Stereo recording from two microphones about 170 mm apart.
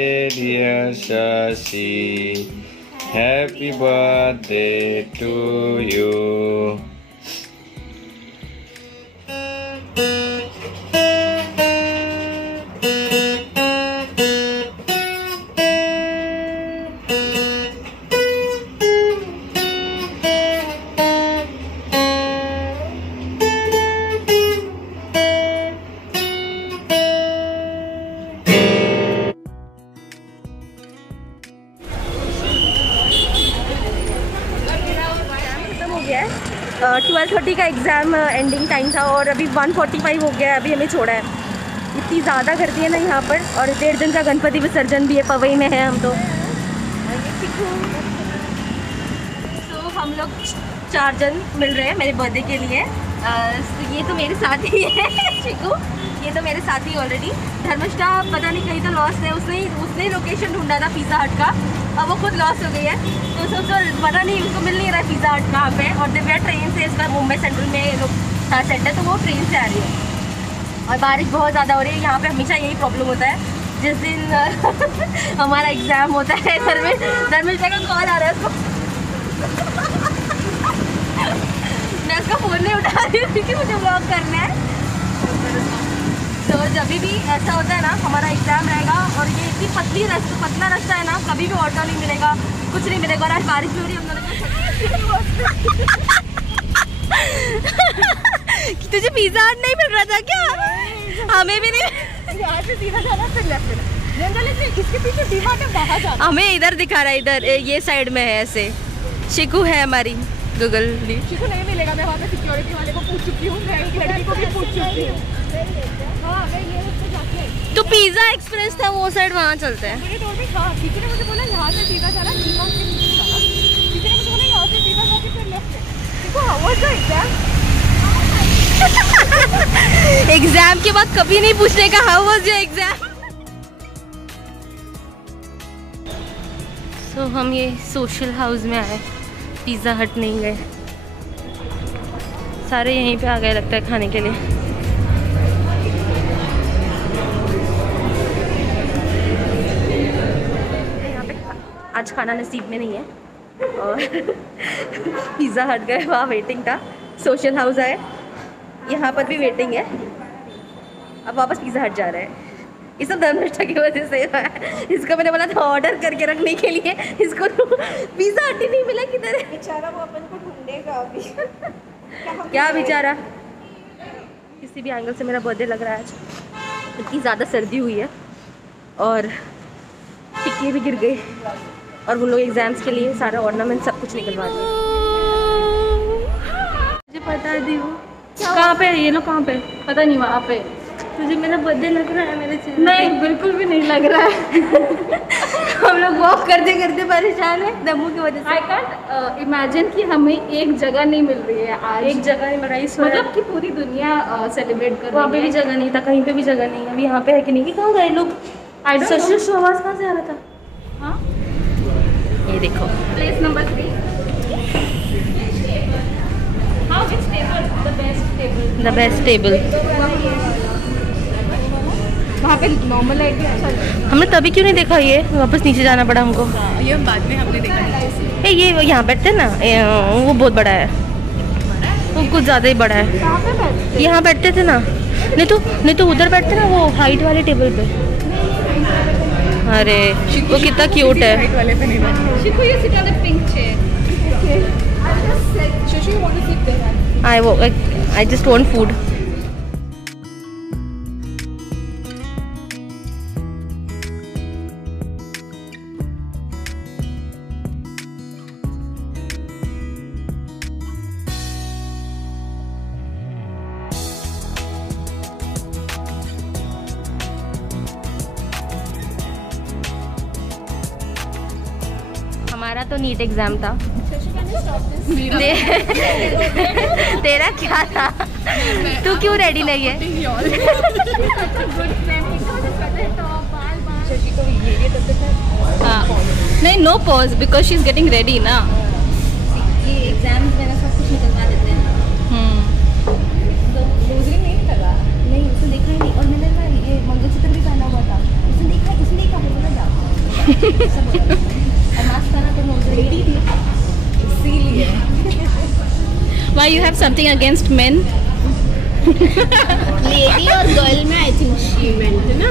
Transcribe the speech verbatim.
Dear Shashi, happy birthday to you. Twelve thirty का exam ending time था और अभी वन फोर्टी फाइव हो गया है, अभी हमें छोड़ा है। इतनी ज़्यादा गर्दी है ना यहाँ पर, और डेढ़ दिन का गणपति विसर्जन भी है, पवई में है हम तो। तो हम लोग चार जन मिल रहे हैं मेरे बर्थडे के लिए। आ, तो ये तो मेरे साथ ही है चिकू, ये तो मेरे साथ ही ऑलरेडी। धर्मष्ठा पता नहीं कहीं तो लॉस्ट है, उसने उसने लोकेशन ढूंढा था पिज़्ज़ा हट का, अब वो खुद लॉस्ट हो गई है, तो उसको उसको पता नहीं, उसको मिल नहीं रहा है पिज़्ज़ा हट कहाँ पे। और दिव्या ट्रेन से, इसका मुंबई सेंट्रल में था सेंटर, तो वो ट्रेन से आ रही है। और बारिश बहुत ज़्यादा हो रही है यहाँ पे, हमेशा यही प्रॉब्लम होता है। जिस दिन हमारा एग्ज़ाम होता है, धर्मष्ठा का कॉल आ रहा है, उसको मैं उसका फ़ोन नहीं उठा रही हूँ क्योंकि मुझे व्लॉग करना है। तो जब भी ऐसा होता है ना, हमारा एग्ज़ाम रहेगा और ये इतनी पतली रास्ता पतला रास्ता है ना, कभी भी ऑटो नहीं मिलेगा, कुछ नहीं मिलेगा। और आज बारिश भी हो रही है, हम दोनों तुझे पिज़्ज़ा हट नहीं मिल रहा था क्या? हमें भी नहीं, यहाँ से सीधा जाना फिर लेफ्ट, किसके पीछे दीवार के बाहर जाना। हमें इधर दिखा रहा है, इधर ये साइड में है ऐसे। शिकू है हमारी गूगल, शिकू नहीं मिलेगा। मैं वहाँ पे सिक्योरिटी वाले को पूछ चुकी हूँ, लड़की को भी पूछ चुकी हूँ। हाँ, मैं ये जाके तो पिज़्ज़ा एक्सप्रेस था वो साइड, वहाँ चलते हैं। किसी ने मुझे बोला यहाँ से सीधा चला, किसी ने मुझे बोला यहाँ से सीधा जाके फिर लेफ्ट। एग्जाम के बाद कभी नहीं पूछने का हाउ वाज योर एग्जाम। सो हम ये सोशल हाउस में आए, पिज़्ज़ा हट नहीं गए, सारे यहीं पे आ गए लगता है खाने के लिए। यहाँ पे आज खाना नसीब में नहीं है और पिज़्ज़ा हट गए, वहाँ वेटिंग था। सोशल हाउस आए, यहाँ पर भी वेटिंग है, अब वापस पिज़्ज़ा हट जा रहे हैं। ये सब धर्मष्ठा की वजह से है। इसको मैंने बोला था ऑर्डर करके रखने के लिए, इसको पिज़्ज़ा हट ही नहीं मिला किधर है बेचारा, वो अपन को ढूंढेगा अभी। क्या बेचारा। किसी भी एंगल से मेरा बर्थडे लग रहा है आज। इतनी ज़्यादा सर्दी हुई है और टिक्के भी गिर गए और वो लोग एग्ज़ाम्स के लिए सारा ऑर्नामेंट सब कुछ निकलवा दिए। मुझे पता दी वो कहाँ पे ये लोग कहाँ पे पता नहीं वहाँ पे। तुझे मेरा बर्थडे लग रहा है मेरे चेहरे? नहीं बिल्कुल भी नहीं लग रहा है। हम लोग वॉक करते करते परेशान है दमू की वजह से। आई कांट इमेजिन कि हमें एक जगह नहीं मिल रही है आज। एक जगह नहीं मिल रही मतलब कि पूरी दुनिया सेलिब्रेट कर रही है। वहाँ पे भी जगह नहीं था, कहीं पे भी जगह नहीं है। अभी यहाँ पे है कि नहीं कि कहाँ गए लोग? I don't know. शो आवाज़ कहाँ से आ रहा था? हाँ ये देखो प्लेस नंबर थ्री। हाँ विच table? The best table. The best table वहाँ पे नॉर्मल लाइट भी अच्छा है। हमने तभी क्यों नहीं देखा? ये वापस नीचे जाना पड़ा हमको। ये बाद में हमने देखा। ए ये यहाँ बैठते ना, वो बहुत बड़ा है, वो कुछ ज़्यादा ही बड़ा है। यहाँ बैठते थे ना, नहीं तो नहीं तो उधर बैठते ना वो हाइट वाले टेबल पे। अरे वो कितना क्यूट है। हाइट वाले पे नहीं बैठे। आई वो आई जस्ट वांट फूड। हमारा तो नीट एग्जाम था। तेरा क्या था? तू क्यों रेडी नहीं है? नहीं no pause because she is getting ready ना। ये एग्जाम में ना सब कुछ निकलवा देते हैं। नहीं करा नहीं उसने देखा ही नहीं। और मैंने ना ये मंगलसूत्र भी पहना हुआ था, उसने देखा उसने देखा बोला जाओ और मास्क पहना तो मैं रेडी थी इसीलिए। Why you have something against men? Lady और गर्ल में आई थिंक शी मेंट है ना।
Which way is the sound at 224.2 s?
Centre (ahead or behind).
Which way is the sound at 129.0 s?
5° right (ahead or behind).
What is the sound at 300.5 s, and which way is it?
Vehicle, 15° right (ahead or behind).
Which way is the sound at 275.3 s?
5° left (ahead or behind).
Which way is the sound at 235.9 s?
30° left (ahead or behind).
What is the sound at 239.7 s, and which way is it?
A woman's voice, 5° left (ahead or behind).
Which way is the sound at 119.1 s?
Centre (ahead or behind).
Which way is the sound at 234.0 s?
10° right (ahead or behind).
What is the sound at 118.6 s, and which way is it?
Speech, 20° left (ahead or behind).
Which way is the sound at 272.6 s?
10° left (ahead or behind).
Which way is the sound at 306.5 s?
40° right (ahead or behind).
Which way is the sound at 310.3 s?
45° right (ahead or behind).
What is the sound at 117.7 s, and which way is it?
Speech, centre (ahead or behind).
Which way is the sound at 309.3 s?
50° right (ahead or behind).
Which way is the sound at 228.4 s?
5° right (ahead or behind).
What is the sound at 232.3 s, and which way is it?
A woman's voice, centre (ahead or behind).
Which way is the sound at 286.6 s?
15° right (ahead or behind).